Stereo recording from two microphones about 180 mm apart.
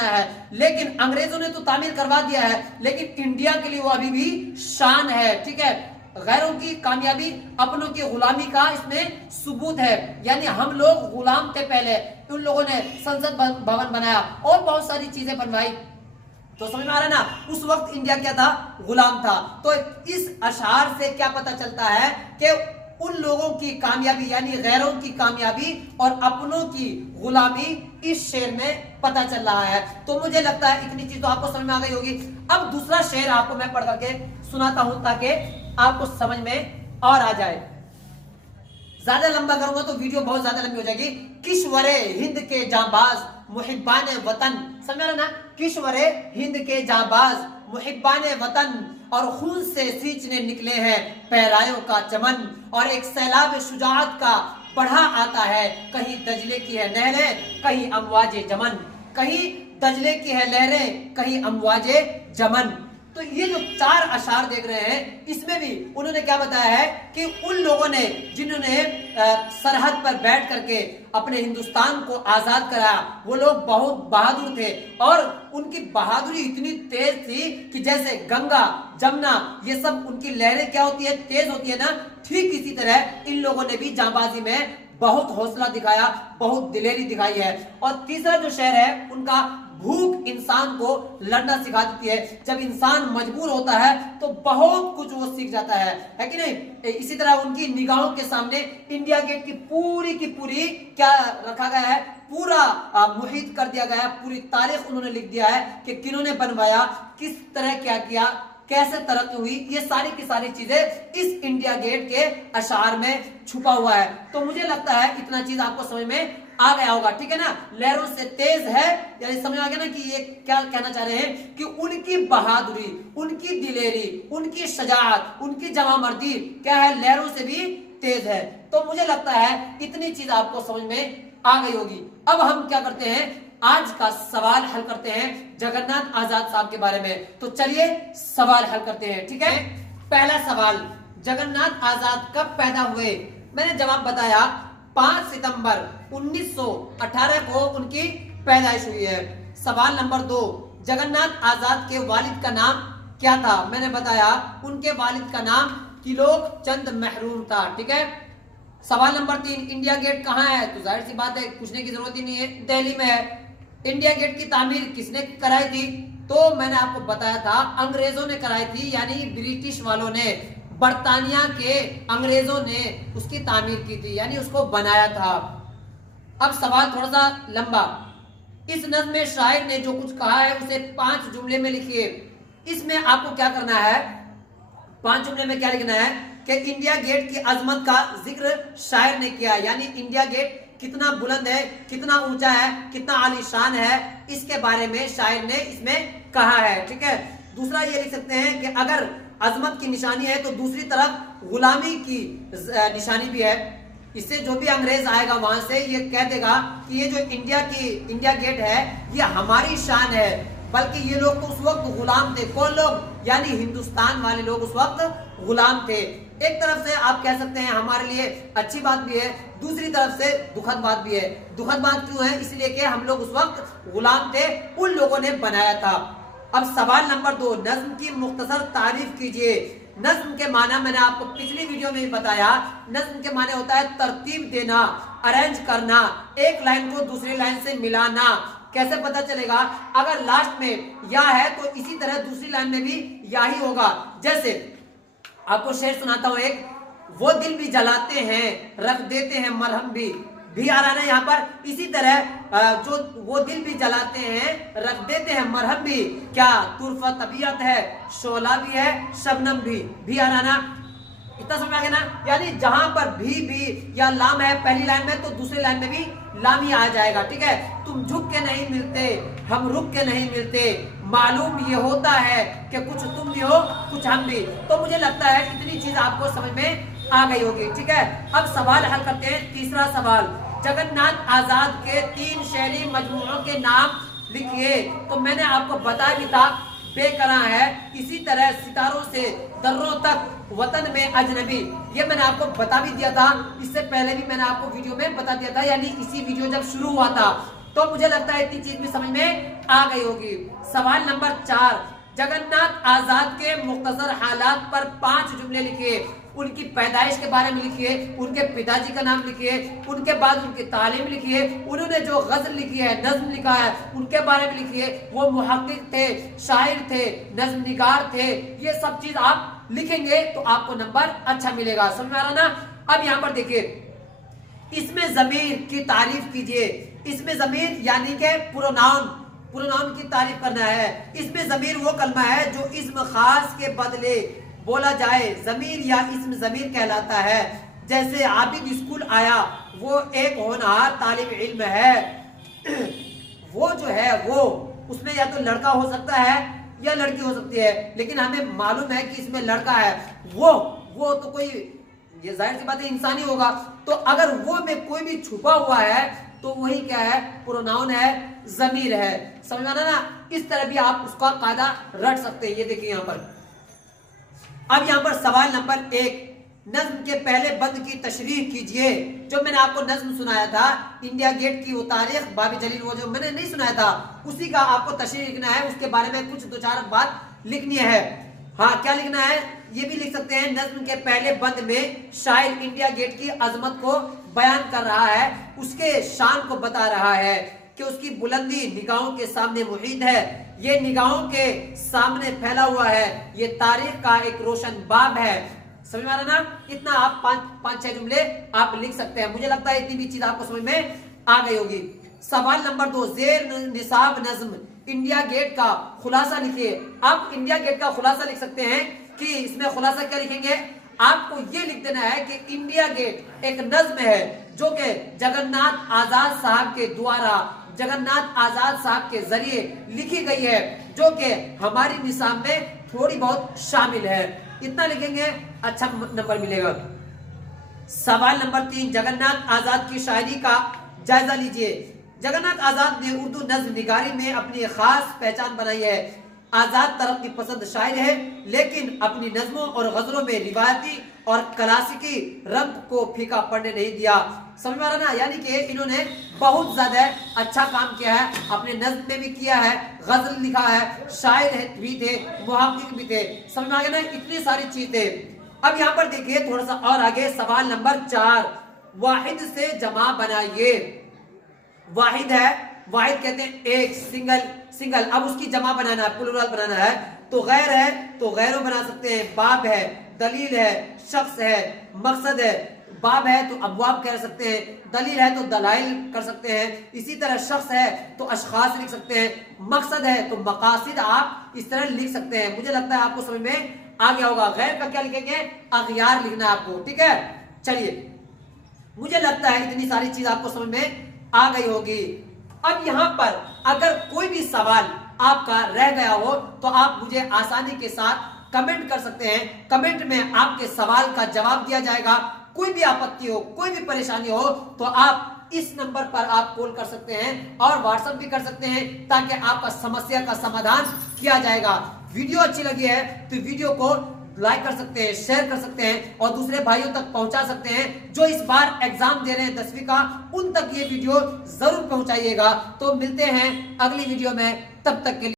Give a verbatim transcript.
है, लेकिन अंग्रेजों ने तो तामीर करवा दिया है, लेकिन इंडिया के लिए वो अभी भी शान है। ठीक है, गैरों की कामयाबी अपनों की गुलामी का इसमें सबूत है, यानी हम लोग गुलाम थे पहले, उन लोगों ने संसद भवन बनाया और बहुत सारी चीजें बनवाई। तो समझ में आ रहा है ना, उस वक्त इंडिया क्या था, गुलाम था। तो इस अशार से क्या पता चलता है कि उन लोगों की कामयाबी यानी गैरों की कामयाबी और अपनों की गुलामी इस शेर में पता चल रहा है। तो मुझे लगता है इतनी चीज तो आपको समझ में आ गई होगी। अब दूसरा शेर आपको मैं पढ़ करके सुनाता हूं ताकि आपको समझ में और आ जाए। ज्यादा लंबा करूंगा तो वीडियो बहुत ज्यादा लंबी हो जाएगी। किश्वरे हिंद के जांबाज मुहिब्बाने वतन, समझ रहे ना, किश्वरे हिंद के जांबाज मुहिब्बाने वतन और खून से सींचने निकले हैं पैरायों का चमन, और एक सैलाब शुजाअत का बढ़ा आता है, कहीं दजले की है नहरें कहीं अमवाजे जमन, कहीं दजले की है लहरें कहीं अमवाजे जमन। तो ये जो चार अशार देख रहे हैं इसमें भी उन्होंने क्या बताया है कि उन लोगों ने जिन्होंने सरहद पर बैठ करके अपने हिंदुस्तान को आजाद कराया वो लोग बहुत बहादुर थे, और उनकी बहादुरी इतनी तेज थी कि जैसे गंगा जमुना ये सब उनकी लहरें क्या होती है, तेज होती है ना, ठीक इसी तरह इन लोगों ने भी जांबाजी में बहुत हौसला दिखाया, बहुत दिलेरी दिखाई है। और तीसरा जो शेर है उनका, भूख इंसान को लड़ना सिखा देती है, जब इंसान मजबूर होता है तो बहुत कुछ वो सीख जाता है, है कि नहीं। इसी तरह उनकी निगाहों के सामने इंडिया गेट की पूरी की पूरी क्या रखा गया है, पूरा मुहित कर दिया गया है, पूरी तारीख उन्होंने लिख दिया है कि किन्होंने बनवाया, किस तरह क्या किया, कैसे तरक्की हुई, ये सारी की सारी चीजें इस इंडिया गेट के अशार में छुपा हुआ है। तो मुझे लगता है इतना चीज आपको समझ में आ गया होगा, ठीक है ना। लहरों से तेज है, यानी समझ आ गया ना कि ये क्या कहना चाह रहे हैं कि उनकी बहादुरी, उनकी दिलेरी, उनकी शजाअत, उनकी जवामर्दी क्या है, लहरों से भी तेज है। तो मुझे लगता है इतनी चीज आपको समझ में आ गई होगी। अब हम क्या करते हैं, आज का सवाल हल करते हैं जगन्नाथ आजाद साहब के बारे में। तो चलिए सवाल हल करते हैं, ठीक है। पहला सवाल, जगन्नाथ आजाद कब पैदा हुए? मैंने जवाब बताया पांच सितंबर उन्नीस सौ अठारह को उनकी पैदाइश हुई है। सवाल नंबर दो, जगन्नाथ आजाद के वालिद का नाम क्या था? मैंने बताया उनके वालिद का नाम तिलोक चंद महरूम था, ठीक है। सवाल नंबर तीन, इंडिया गेट कहाँ है? तो जाहिर सी बात है पूछने की जरूरत ही नहीं है, दिल्ली में है। इंडिया गेट की तामीर किसने कराई थी? तो मैंने आपको बताया था अंग्रेजों ने कराई थी, यानी ब्रिटिश वालों ने, बर्तानिया के अंग्रेजों ने उसकी तामीर की थी, यानी उसको बनाया था। अब सवाल थोड़ा सा लंबा, इस नज़्म में शायर ने जो कुछ कहा है उसे पांच जुमले में लिखिए। इसमें आपको क्या करना है, पांच जुमले में क्या लिखना है कि इंडिया गेट की अजमत का जिक्र शायर ने किया, यानी इंडिया गेट कितना बुलंद है, कितना ऊंचा है, कितना आलीशान है, इसके बारे में शायर ने इसमें कहा है, ठीक है। दूसरा ये लिख सकते हैं कि अगर अजमत की निशानी है तो दूसरी तरफ गुलामी की निशानी भी है। इससे जो भी अंग्रेज आएगा वहां से ये कह देगा कि ये जो इंडिया की इंडिया गेट है ये हमारी शान है, बल्कि ये लोग तो उस वक्त गुलाम थे। कौन लोग? यानी हिंदुस्तान वाले लोग उस वक्त गुलाम थे। एक तरफ से आप कह सकते हैं हमारे लिए अच्छी बात भी है, दूसरी तरफ से दुखद बात भी है। दुखद बात क्यों है? इसलिए कि हम लोग उस वक्त गुलाम थे, उन लोगों ने बनाया था। अब सवाल नंबर दो, नज्म की मुख्तसर तारीफ कीजिए। नज्म के माना मैंने आपको पिछली वीडियो में भी बताया, नज्म के माने होता है तरतीब देना, अरेंज करना, एक लाइन को दूसरी लाइन से मिलाना। कैसे पता चलेगा? अगर लास्ट में या है तो इसी तरह दूसरी लाइन में भी या ही होगा। जैसे आपको शेर सुनाता हूं एक, वो दिल भी जलाते हैं रख देते हैं मरहम भी, भी आ रहा है यहाँ पर। इसी तरह जो वो दिल भी जलाते हैं रख देते हैं मरहम भी, क्या तुरफा तबीयत है, शोला भी है, शबनम भी, भी आ रहा ना, इतना समझ आ गया ना। यानी जहां पर भी भी या लाम है पहली लाइन में तो दूसरी लाइन में भी लाम ही आ जाएगा, ठीक है। तुम झुक के नहीं मिलते, हम रुक के नहीं मिलते, मालूम ये होता है कि तुम भी हो कुछ हम भी। तो मुझे लगता है इतनी चीज आपको समझ में आ गई होगी। ठीक है, अब सवाल हल करते हैं। तीसरा सवाल, जगन्नाथ आजाद के तीन शैली मजमूओं के नाम लिखिए। तो मैंने आपको बताया भी था, बेकरां है, इसी तरह सितारों से दर्रों तक, वतन में अजनबी, ये मैंने आपको बता भी दिया था। इससे पहले भी मैंने आपको वीडियो में बता दिया था, यानी इसी वीडियो जब शुरू हुआ था। तो मुझे लगता है इतनी चीज भी समझ में आ गई होगी। सवाल नंबर चार, जगन्नाथ आजाद के मुख्तसर हालात पर पांच जुमले लिखिए। उनकी पैदाइश के बारे में लिखिए, उनके पिताजी का नाम लिखिए, उनके बाद उनकी तालीम लिखिए, उन्होंने जो गजल लिखी है, नज्म लिखा है, उनके बारे में लिखिए। वो मुहक्किक थे, शायर थे, नज्म निगार थे। ये सब चीज आप लिखेंगे तो आपको नंबर अच्छा मिलेगा। समझ में आ रहा ना। अब यहाँ पर देखिए, इसमें ज़मीर की तारीफ कीजिए। इसमें ज़मीर यानी कि प्रोनाउन, प्रोनाउन की तारीफ करना है। इसमें ज़मीर वो कलमा है जो इस्म खास के बदले बोला जाए, ज़मीर या इस्म ज़मीर कहलाता है। जैसे आबिद स्कूल आया, वो एक होनहार तालिब इल्म है। वो जो है वो, उसमें या तो लड़का हो सकता है या लड़की हो सकती है, लेकिन हमें मालूम है कि इसमें लड़का है। वो वो तो कोई, ये जाहिर सी बात है, इंसानी होगा। तो अगर वो में कोई भी छुपा हुआ है तो वही क्या है, प्रोनाउन है, ज़मीर है। समझ आना ना। इस तरह भी आप उसका कायदा रट सकते हैं। ये देखिए यहाँ पर। अब यहाँ पर सवाल नंबर एक, नज्म के पहले बंद की तशरीह कीजिए। जो मैंने आपको नज्म सुनाया था, इंडिया गेट की वो तारीख, बाबी जलील, वो जो मैंने नहीं सुनाया था, उसी का आपको तशरीह लिखना है। उसके बारे में कुछ दो चार बात लिखनी है। हाँ, क्या लिखना है ये भी लिख सकते हैं। नज्म के पहले बंद में शायर इंडिया गेट की अजमत को बयान कर रहा है, उसके शान को बता रहा है कि उसकी बुलंदी निगाहों के सामने मुहीत है। ये निगाहों के सामने फैला हुआ है, ये तारीख का एक रोशन बाब है। समझ में आ रहा ना। इतना आप पांच पांच छह जुमले आप लिख सकते हैं। मुझे लगता है इतनी भी चीज आपको समझ में आ गई होगी। सवाल नंबर दो, जेर निसाब नज्म इंडिया गेट का खुलासा लिखिए। आप इंडिया गेट का खुलासा लिख सकते हैं कि इसमें खुलासा क्या लिखेंगे, आपको ये लिख देना है कि इंडिया गेट एक नज्म है जो कि जगन्नाथ आजाद साहब के द्वारा, जगन्नाथ आजाद साहब के जरिए लिखी गई है, जो कि हमारी निसाब में थोड़ी बहुत शामिल है। इतना लिखेंगे, अच्छा नंबर मिलेगा। सवाल नंबर तीन, जगन्नाथ आजाद की शायरी का जायजा लीजिए। जगन्नाथ आजाद ने उर्दू नज्म निगारी में अपनी खास पहचान बनाई है। आजाद तरक्की पसंद शायर है, लेकिन अपनी नज्मों और गजलों में रिवायती और क्लासिकी रंग को फीका पड़ने नहीं दिया। समझ में आ रहा ना। यानी कि इन्होंने बहुत ज्यादा अच्छा काम किया है, अपने नज्म में भी किया है, गजल लिखा है, शायर भी थे, मुहक्किक भी थे। समझ में आ गया ना, इतनी सारी चीजें। अब यहाँ पर देखिए थोड़ा सा और आगे, सवाल नंबर चार, वाहिद से जमा बनाइए। वाहिद है, वाहिद कहते हैं एक, सिंगल, सिंगल। अब उसकी जमा बनाना है, प्लुरल बनाना है। तो गैर है तो गैरों बना सकते हैं। बाब है, दलील है, शख्स है, मकसद है। बाब है तो अबवाब कह सकते हैं, दलील है तो दलाइल कर सकते हैं। इसी तरह शख्स है तो अशखास लिख सकते हैं, मकसद है तो मकासिद आप इस तरह लिख सकते हैं। मुझे लगता है आपको समझ में आ गया होगा। गैर का क्या लिखेंगे, अगयार लिखना है आपको। ठीक है, चलिए, मुझे लगता है इतनी सारी चीज आपको समझ में आ गई होगी। अब यहाँ पर अगर कोई भी सवाल आपका रह गया हो तो आप मुझे आसानी के साथ कमेंट कर सकते हैं। कमेंट में आपके सवाल का जवाब दिया जाएगा। कोई भी आपत्ति हो, कोई भी परेशानी हो तो आप इस नंबर पर आप कॉल कर सकते हैं और व्हाट्सएप भी कर सकते हैं, ताकि आपका समस्या का समाधान किया जाएगा। वीडियो अच्छी लगी है तो वीडियो को लाइक कर सकते हैं, शेयर कर सकते हैं और दूसरे भाइयों तक पहुंचा सकते हैं। जो इस बार एग्जाम दे रहे हैं दसवीं का, उन तक ये वीडियो जरूर पहुंचाइएगा। तो मिलते हैं अगली वीडियो में, तब तक के लिए।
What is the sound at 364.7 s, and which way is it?
A woman's voice, 15° left (ahead or behind).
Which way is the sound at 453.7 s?
15° left (ahead or behind).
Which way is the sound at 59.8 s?
15° left (ahead or behind).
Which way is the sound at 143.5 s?
25° left (ahead or behind).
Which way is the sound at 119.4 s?
15° left (ahead or behind).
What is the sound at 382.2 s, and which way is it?
A woman's voice, 10° left (ahead or behind).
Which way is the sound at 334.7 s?
15° left (ahead or behind).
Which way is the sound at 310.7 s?
15° left (ahead or behind).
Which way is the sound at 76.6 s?
15° left (ahead or behind).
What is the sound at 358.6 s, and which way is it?
A woman's voice, 15° left (ahead or behind).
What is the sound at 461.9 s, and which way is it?
A man's voice, 15° left (ahead or behind).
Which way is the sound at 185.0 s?
15° left (ahead or behind).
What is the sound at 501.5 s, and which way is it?
A woman's voice, 15° left (ahead or behind).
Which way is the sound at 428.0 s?
15° left (ahead or behind).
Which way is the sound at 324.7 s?
10° left (ahead or behind).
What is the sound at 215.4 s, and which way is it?
A woman's voice, 15° left (ahead or behind).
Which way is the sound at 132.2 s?
20° left (ahead or behind).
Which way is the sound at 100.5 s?
15° left (ahead or behind).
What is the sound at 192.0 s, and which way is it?
A woman's voice, 15° left (ahead or behind).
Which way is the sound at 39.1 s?
20° left (ahead or behind).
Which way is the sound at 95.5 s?
15° left (ahead or behind).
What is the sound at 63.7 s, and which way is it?
A woman's voice, 15° left (ahead or behind).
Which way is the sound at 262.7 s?
15° left (ahead or behind).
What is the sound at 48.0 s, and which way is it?
A woman's voice, 15° left (ahead or behind).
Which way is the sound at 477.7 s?
15° left (ahead or behind).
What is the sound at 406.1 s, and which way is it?
A man's voice, 15° left (ahead or behind).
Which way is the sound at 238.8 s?
15° left (ahead or behind).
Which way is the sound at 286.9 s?
15° left (ahead or behind).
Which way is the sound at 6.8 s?
15° left (ahead or behind).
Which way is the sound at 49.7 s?
15° left (ahead or behind).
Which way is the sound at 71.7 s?
15° left (ahead or behind).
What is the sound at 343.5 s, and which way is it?
A woman's voice, 15° left (ahead or behind).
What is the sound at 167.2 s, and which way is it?
A woman's voice, 20° left (ahead or behind).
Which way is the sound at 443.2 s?
15° left (ahead or behind).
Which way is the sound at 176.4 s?
20° left (ahead or behind).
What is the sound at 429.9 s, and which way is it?
A woman's voice, 15° left (ahead or behind).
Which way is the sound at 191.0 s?
15° left (ahead or behind).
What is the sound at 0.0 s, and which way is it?
A woman's voice, 15° left (ahead or behind).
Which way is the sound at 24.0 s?
15° left (ahead or behind).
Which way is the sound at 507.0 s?
20° left (ahead or behind).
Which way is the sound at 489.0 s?
15° left (ahead or behind).